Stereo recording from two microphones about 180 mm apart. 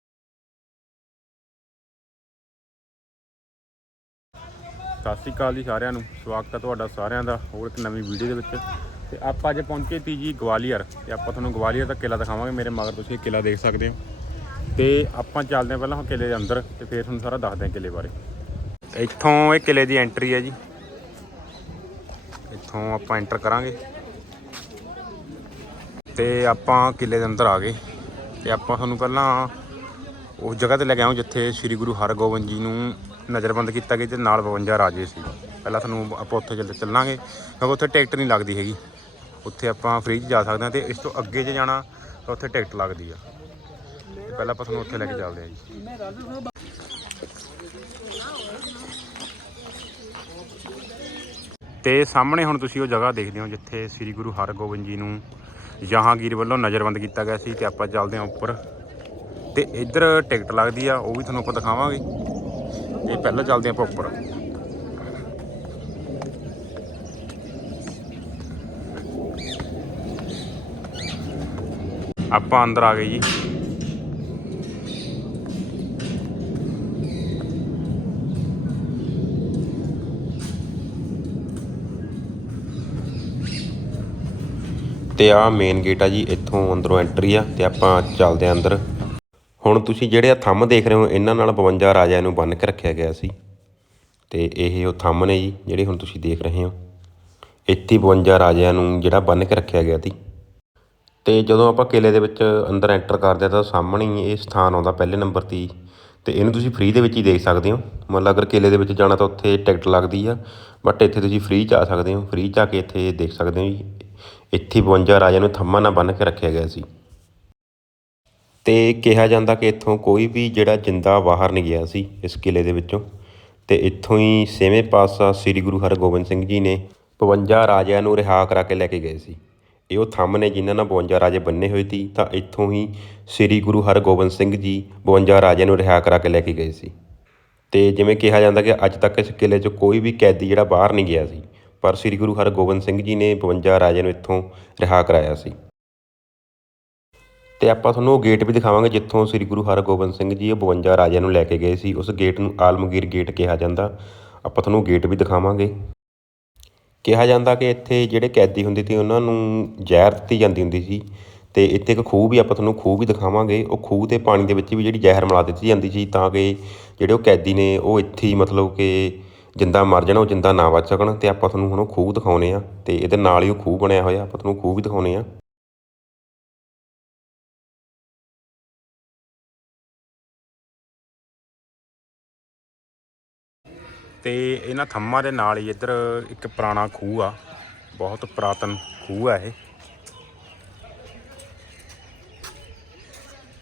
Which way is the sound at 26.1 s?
15° right (ahead or behind).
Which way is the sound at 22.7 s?
15° right (ahead or behind).